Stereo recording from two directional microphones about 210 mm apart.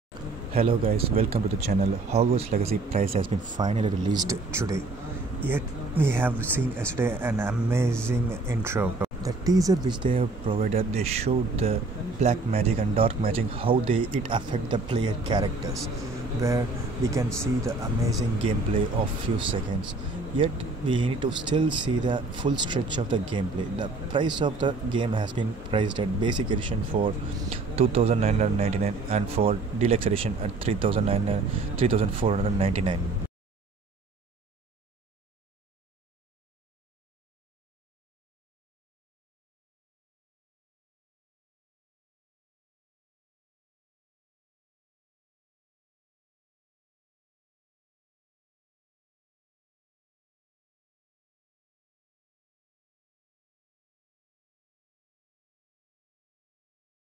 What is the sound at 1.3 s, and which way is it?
Speech, 30° right (ahead or behind).